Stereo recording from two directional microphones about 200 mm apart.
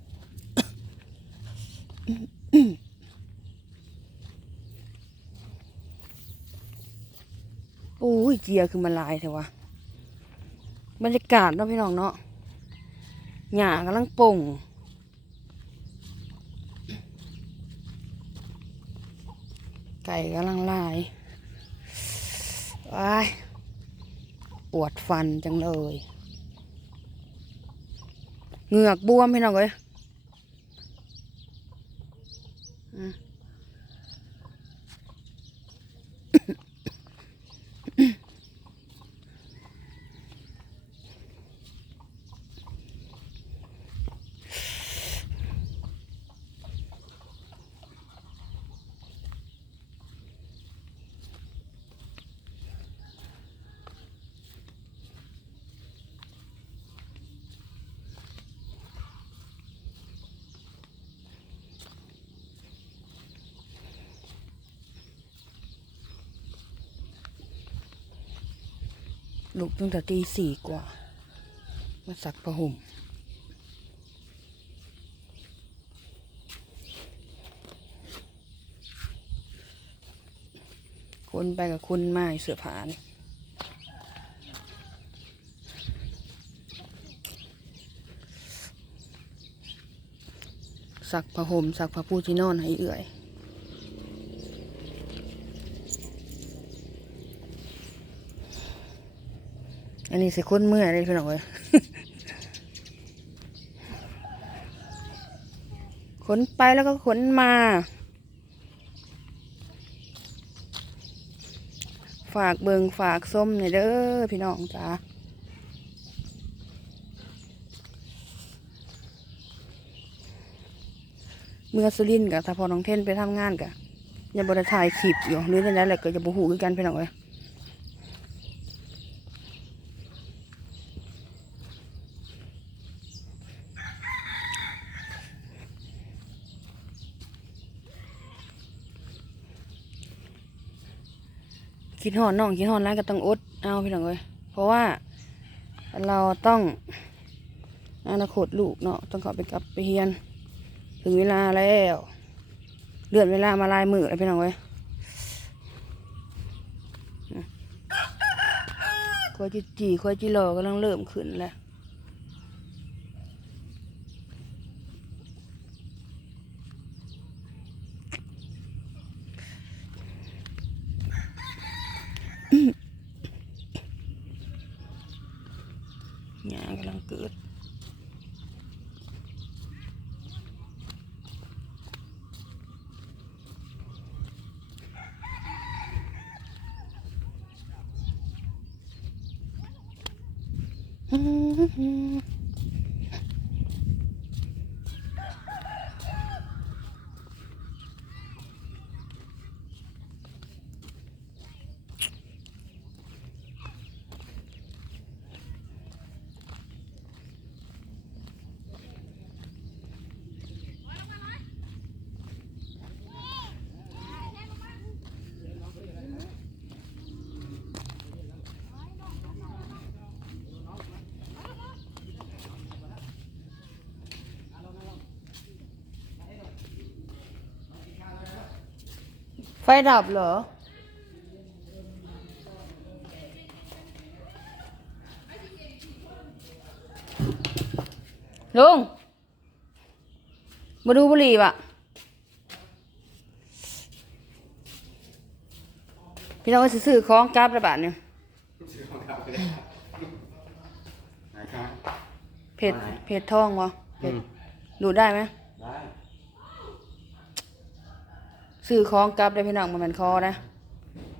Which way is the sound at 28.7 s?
15° right (ahead or behind).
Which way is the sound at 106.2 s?
10° right (ahead or behind).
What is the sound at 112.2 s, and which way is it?
Speech, 10° right (ahead or behind).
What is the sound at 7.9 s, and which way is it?
Speech, 10° right (ahead or behind).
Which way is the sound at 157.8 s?
45° left (ahead or behind).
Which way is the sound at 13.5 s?
5° right (ahead or behind).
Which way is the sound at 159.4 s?
Centre (ahead or behind).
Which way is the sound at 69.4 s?
10° right (ahead or behind).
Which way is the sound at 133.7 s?
60° left (ahead or behind).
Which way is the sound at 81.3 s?
10° right (ahead or behind).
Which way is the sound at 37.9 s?
20° right (ahead or behind).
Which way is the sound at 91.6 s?
25° right (ahead or behind).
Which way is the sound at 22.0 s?
15° right (ahead or behind).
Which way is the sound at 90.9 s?
25° right (ahead or behind).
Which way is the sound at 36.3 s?
15° right (ahead or behind).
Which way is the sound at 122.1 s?
15° right (ahead or behind).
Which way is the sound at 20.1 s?
15° right (ahead or behind).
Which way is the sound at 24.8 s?
15° right (ahead or behind).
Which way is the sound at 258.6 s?
15° right (ahead or behind).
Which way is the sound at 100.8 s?
10° right (ahead or behind).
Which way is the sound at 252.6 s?
10° right (ahead or behind).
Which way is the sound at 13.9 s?
15° right (ahead or behind).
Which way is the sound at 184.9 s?
25° left (ahead or behind).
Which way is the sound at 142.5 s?
5° right (ahead or behind).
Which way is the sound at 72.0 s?
15° right (ahead or behind).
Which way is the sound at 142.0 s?
10° right (ahead or behind).